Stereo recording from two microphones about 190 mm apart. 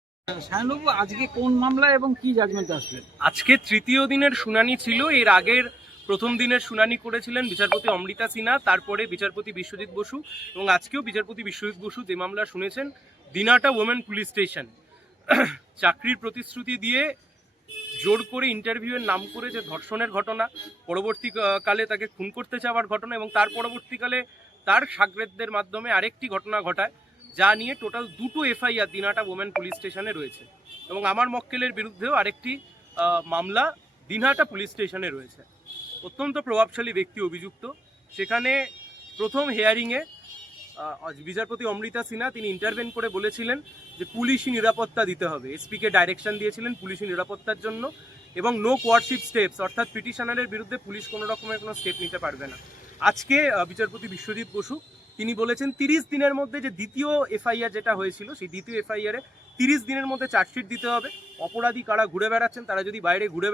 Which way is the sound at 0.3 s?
20° right (ahead or behind).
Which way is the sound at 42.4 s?
10° right (ahead or behind).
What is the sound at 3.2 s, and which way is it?
Speech, 5° right (ahead or behind).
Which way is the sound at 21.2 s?
5° right (ahead or behind).